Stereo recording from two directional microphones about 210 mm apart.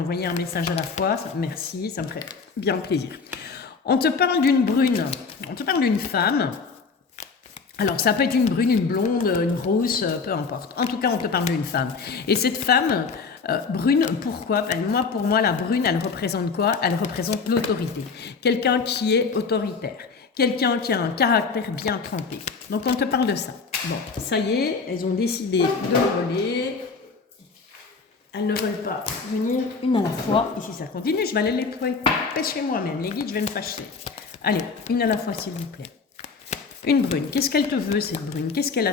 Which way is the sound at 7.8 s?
50° left (ahead or behind).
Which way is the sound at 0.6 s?
30° left (ahead or behind).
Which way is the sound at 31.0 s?
50° left (ahead or behind).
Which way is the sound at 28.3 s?
50° left (ahead or behind).